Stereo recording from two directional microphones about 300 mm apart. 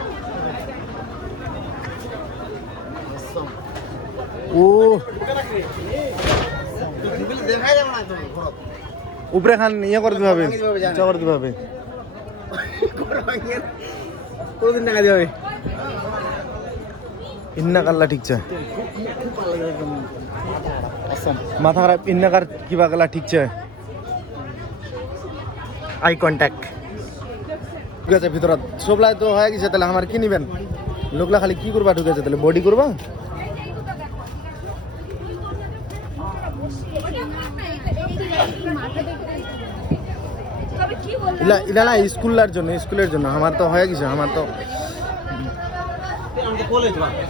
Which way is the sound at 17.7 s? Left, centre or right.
Centre.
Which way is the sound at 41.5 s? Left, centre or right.
Centre.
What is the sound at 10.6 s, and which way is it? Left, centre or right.
A man's voice, left.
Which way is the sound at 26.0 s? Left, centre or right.
Centre.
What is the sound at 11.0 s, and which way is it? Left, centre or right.
Speech, centre.